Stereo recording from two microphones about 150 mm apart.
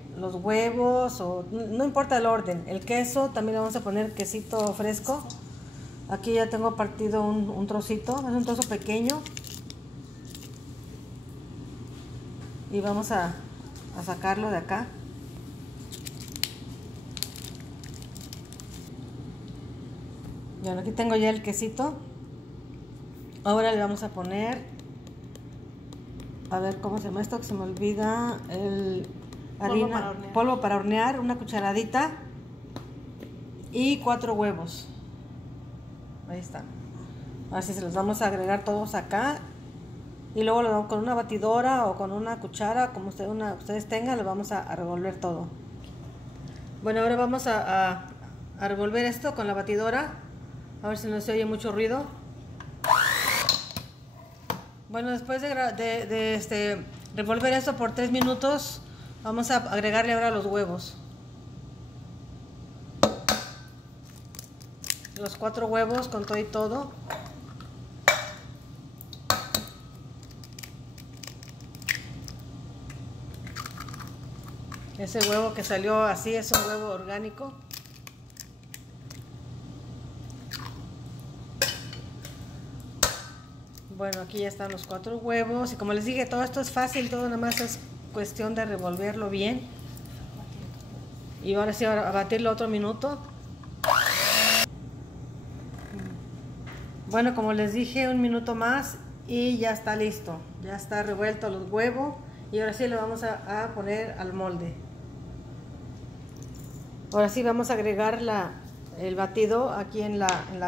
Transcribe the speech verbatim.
los huevos, o no importa el orden. El queso, también le vamos a poner quesito fresco. Aquí ya tengo partido un, un trocito, es un trozo pequeño. Y vamos a, a sacarlo de acá. Bueno, aquí tengo ya el quesito. Ahora le vamos a poner, a ver cómo se llama esto, que se me olvida, el harina, polvo para hornear, polvo para hornear, una cucharadita y cuatro huevos. Ahí está. Ahora sí se los vamos a agregar todos acá y luego lo, con una batidora o con una cuchara, como usted, una, ustedes tengan, lo vamos a, a revolver todo. Bueno, ahora vamos a, a, a revolver esto con la batidora, a ver si no se oye mucho ruido. Bueno, después de, de, de este, revolver esto por tres minutos, vamos a agregarle ahora los huevos. Los cuatro huevos con todo y todo. Ese huevo que salió así es un huevo orgánico. Bueno, aquí ya están los cuatro huevos y como les dije, todo esto es fácil, todo nada más es cuestión de revolverlo bien. Y ahora sí, ahora a batirlo otro minuto. Bueno, como les dije, un minuto más y ya está listo. Ya está revuelto los huevos y ahora sí lo vamos a, a poner al molde. Ahora sí vamos a agregar la, el batido aquí en la, en la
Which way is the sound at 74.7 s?
Centre (ahead or behind).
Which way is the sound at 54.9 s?
Centre (ahead or behind).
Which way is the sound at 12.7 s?
Centre (ahead or behind).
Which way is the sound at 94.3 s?
10° left (ahead or behind).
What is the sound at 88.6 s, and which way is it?
A woman's voice, centre (ahead or behind).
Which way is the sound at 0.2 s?
5° left (ahead or behind).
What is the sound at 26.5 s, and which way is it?
A woman's voice, 10° right (ahead or behind).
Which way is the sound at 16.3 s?
15° right (ahead or behind).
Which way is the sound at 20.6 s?
5° left (ahead or behind).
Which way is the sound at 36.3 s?
5° left (ahead or behind).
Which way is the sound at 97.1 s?
5° right (ahead or behind).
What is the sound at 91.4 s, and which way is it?
A woman's voice, centre (ahead or behind).